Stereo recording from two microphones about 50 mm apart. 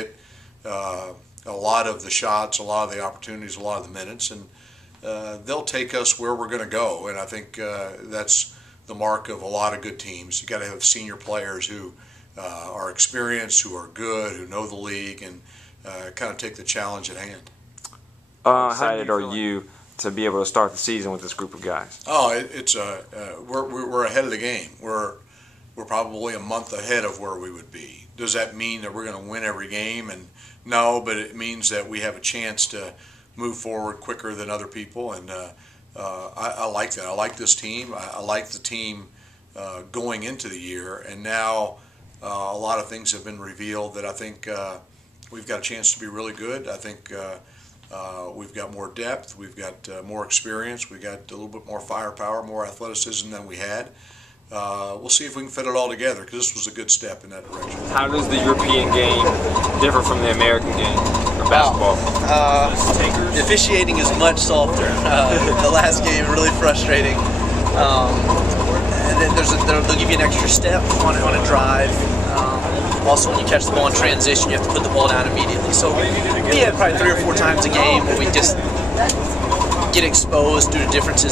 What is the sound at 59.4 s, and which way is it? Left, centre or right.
Speech, centre.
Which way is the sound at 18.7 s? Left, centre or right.
Left.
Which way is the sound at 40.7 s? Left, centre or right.
Centre.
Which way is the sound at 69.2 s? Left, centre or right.
Centre.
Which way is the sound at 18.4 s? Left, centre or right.
Centre.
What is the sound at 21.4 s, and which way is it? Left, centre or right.
Speech, centre.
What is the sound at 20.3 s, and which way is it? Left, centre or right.
Speech, centre.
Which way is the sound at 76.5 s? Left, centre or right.
Centre.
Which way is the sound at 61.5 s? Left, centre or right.
Centre.